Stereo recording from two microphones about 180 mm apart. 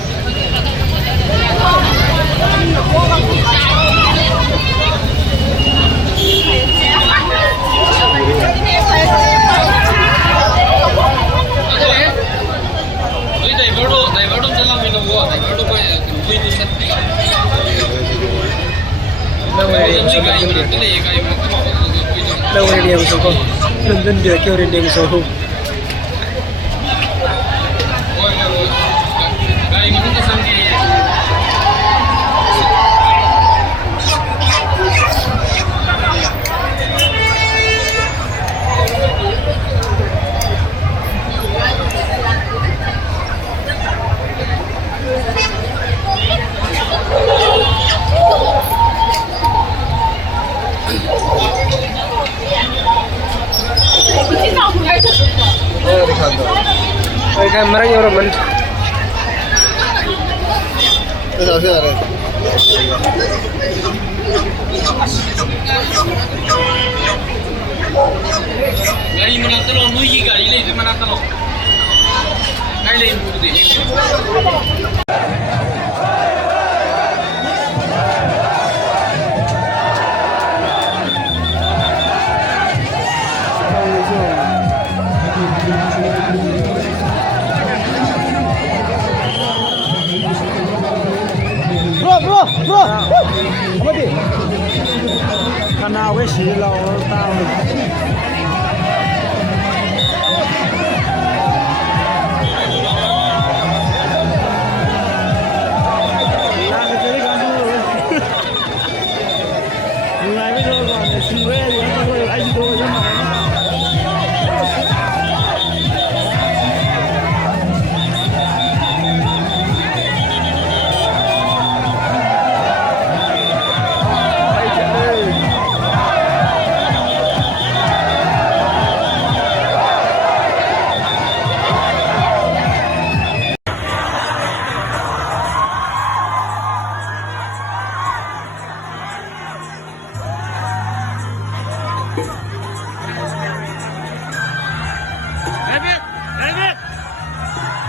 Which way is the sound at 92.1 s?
25° left (ahead or behind).